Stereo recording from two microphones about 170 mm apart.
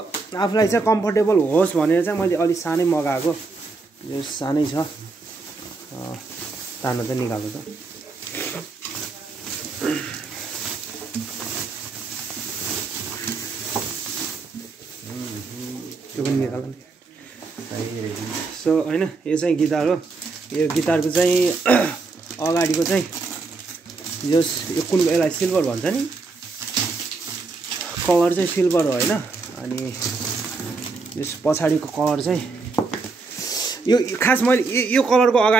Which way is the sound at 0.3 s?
25° left (ahead or behind).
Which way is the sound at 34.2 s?
10° left (ahead or behind).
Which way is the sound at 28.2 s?
10° left (ahead or behind).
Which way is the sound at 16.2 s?
5° left (ahead or behind).